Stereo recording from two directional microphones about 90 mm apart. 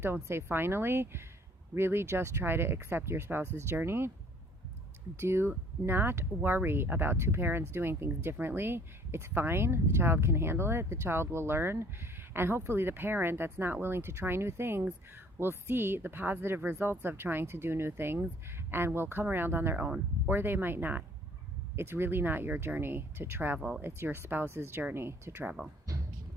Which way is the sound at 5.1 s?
25° right (ahead or behind).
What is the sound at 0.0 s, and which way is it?
Speech, 25° right (ahead or behind).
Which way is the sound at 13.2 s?
25° right (ahead or behind).